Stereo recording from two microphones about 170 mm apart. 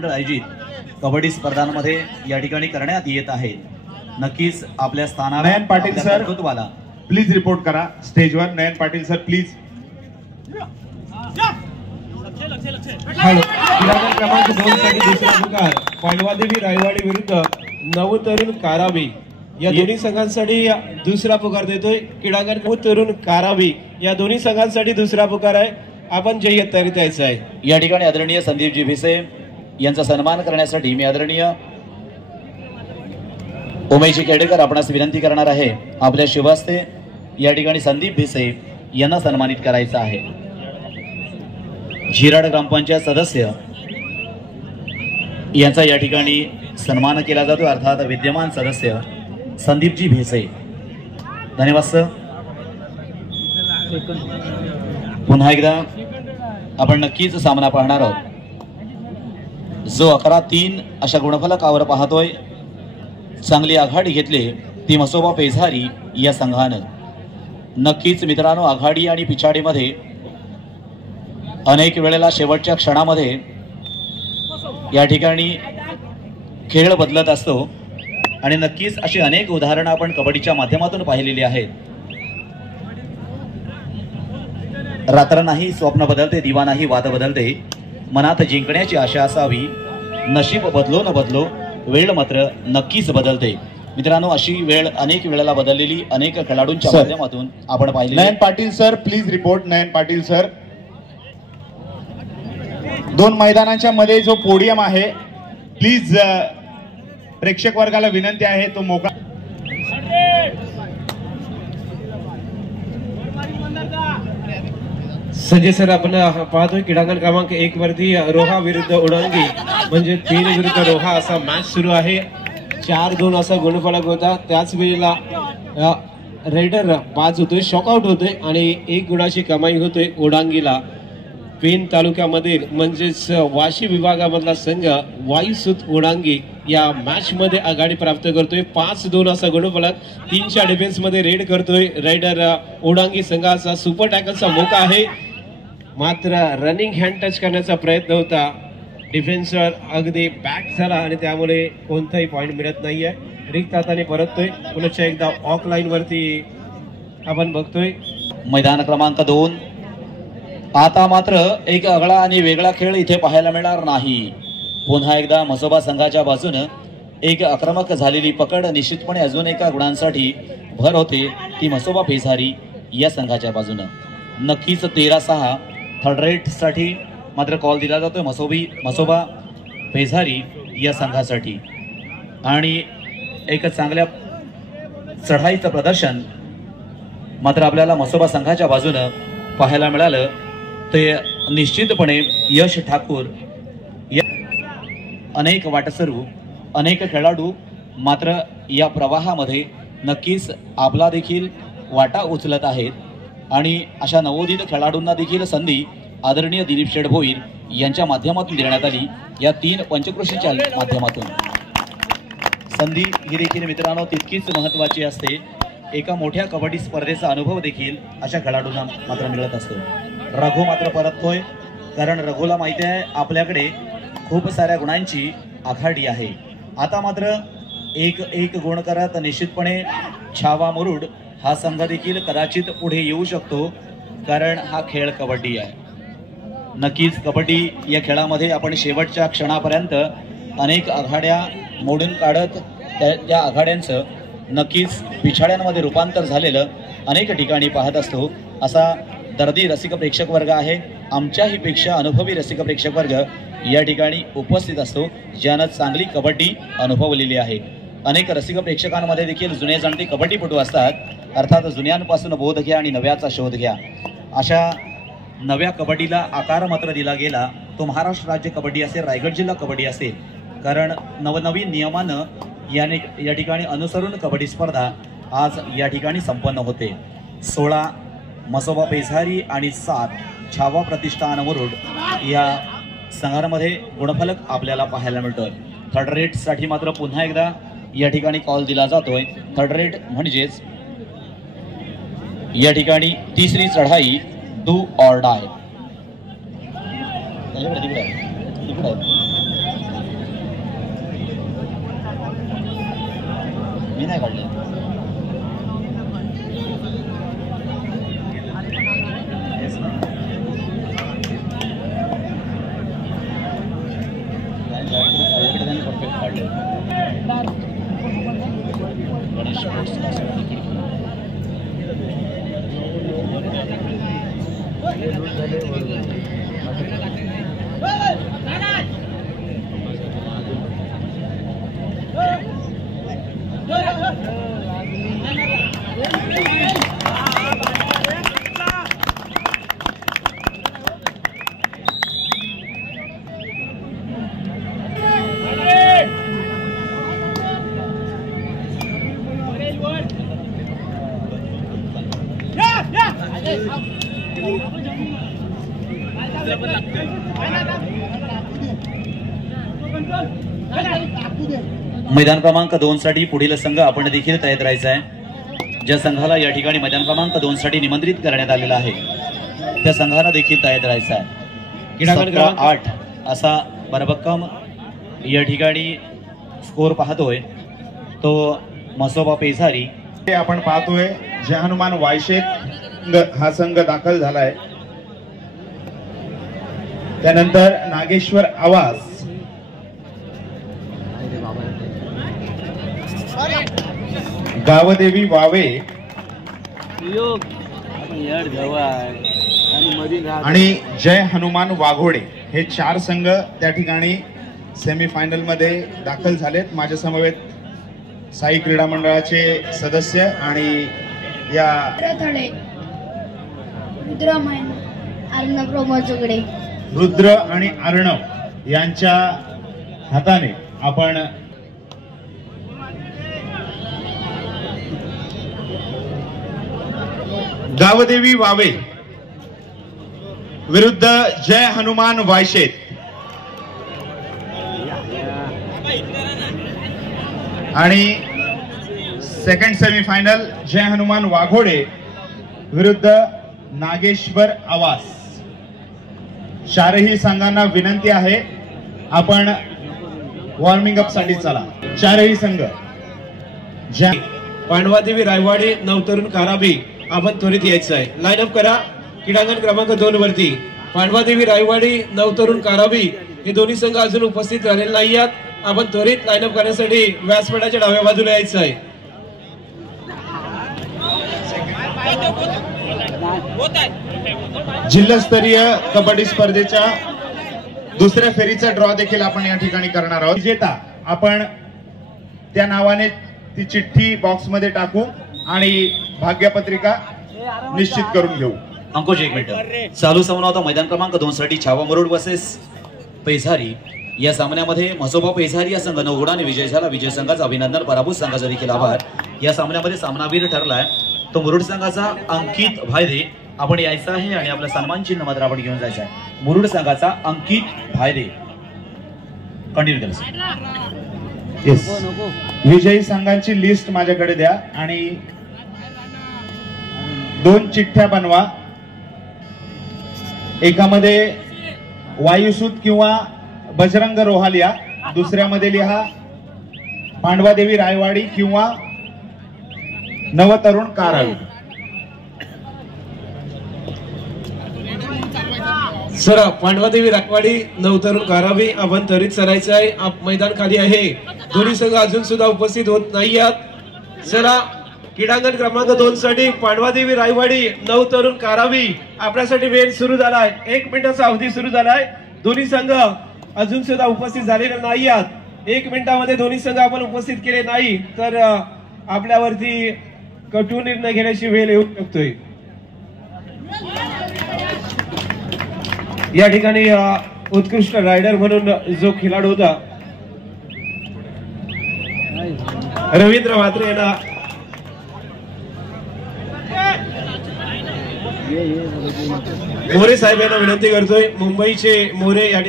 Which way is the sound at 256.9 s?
25° left (ahead or behind).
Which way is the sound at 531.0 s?
15° right (ahead or behind).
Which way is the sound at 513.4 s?
15° right (ahead or behind).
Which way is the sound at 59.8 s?
30° left (ahead or behind).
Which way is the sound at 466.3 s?
30° left (ahead or behind).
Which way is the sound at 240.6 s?
20° left (ahead or behind).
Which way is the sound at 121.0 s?
Centre (ahead or behind).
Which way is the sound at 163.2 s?
25° left (ahead or behind).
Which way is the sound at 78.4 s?
15° left (ahead or behind).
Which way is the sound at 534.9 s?
65° left (ahead or behind).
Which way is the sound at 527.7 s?
5° right (ahead or behind).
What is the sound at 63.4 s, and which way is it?
A man's voice, 30° left (ahead or behind).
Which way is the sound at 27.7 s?
25° left (ahead or behind).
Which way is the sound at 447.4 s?
30° right (ahead or behind).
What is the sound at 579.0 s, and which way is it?
Speech, 65° left (ahead or behind).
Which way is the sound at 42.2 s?
10° left (ahead or behind).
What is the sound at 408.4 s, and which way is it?
A man's voice, 30° left (ahead or behind).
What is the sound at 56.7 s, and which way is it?
A man's voice, 30° left (ahead or behind).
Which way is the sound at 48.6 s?
5° right (ahead or behind).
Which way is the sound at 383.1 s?
25° right (ahead or behind).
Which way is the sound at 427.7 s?
20° left (ahead or behind).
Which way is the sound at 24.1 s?
20° left (ahead or behind).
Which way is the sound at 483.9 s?
Centre (ahead or behind).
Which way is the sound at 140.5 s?
30° left (ahead or behind).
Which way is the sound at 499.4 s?
15° left (ahead or behind).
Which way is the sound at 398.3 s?
30° left (ahead or behind).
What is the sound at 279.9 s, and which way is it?
Speech, 20° right (ahead or behind).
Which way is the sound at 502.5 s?
40° left (ahead or behind).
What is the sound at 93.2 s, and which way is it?
A man's voice, 25° left (ahead or behind).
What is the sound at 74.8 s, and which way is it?
A man's voice, 30° left (ahead or behind).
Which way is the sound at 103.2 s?
20° left (ahead or behind).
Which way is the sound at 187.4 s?
10° right (ahead or behind).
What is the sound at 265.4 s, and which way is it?
A man's voice, 5° left (ahead or behind).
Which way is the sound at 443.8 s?
20° right (ahead or behind).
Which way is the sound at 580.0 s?
20° left (ahead or behind).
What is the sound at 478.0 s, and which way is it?
A man's voice, 40° left (ahead or behind).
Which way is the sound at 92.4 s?
55° left (ahead or behind).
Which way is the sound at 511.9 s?
20° right (ahead or behind).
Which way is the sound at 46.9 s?
15° left (ahead or behind).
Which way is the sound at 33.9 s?
25° left (ahead or behind).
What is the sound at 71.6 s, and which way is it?
A man's voice, 30° left (ahead or behind).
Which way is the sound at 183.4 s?
10° right (ahead or behind).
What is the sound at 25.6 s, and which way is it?
A man's voice, 55° left (ahead or behind).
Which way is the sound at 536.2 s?
25° left (ahead or behind).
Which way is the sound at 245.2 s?
25° left (ahead or behind).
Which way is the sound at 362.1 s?
15° right (ahead or behind).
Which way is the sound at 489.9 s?
20° left (ahead or behind).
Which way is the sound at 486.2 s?
5° right (ahead or behind).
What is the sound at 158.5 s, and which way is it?
Speech, 15° left (ahead or behind).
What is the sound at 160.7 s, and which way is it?
A man's voice, 20° left (ahead or behind).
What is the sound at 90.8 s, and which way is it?
A man's voice, 20° left (ahead or behind).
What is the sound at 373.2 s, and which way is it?
A man's voice, 15° left (ahead or behind).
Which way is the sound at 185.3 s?
15° right (ahead or behind).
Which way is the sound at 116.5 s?
15° right (ahead or behind).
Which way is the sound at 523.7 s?
15° right (ahead or behind).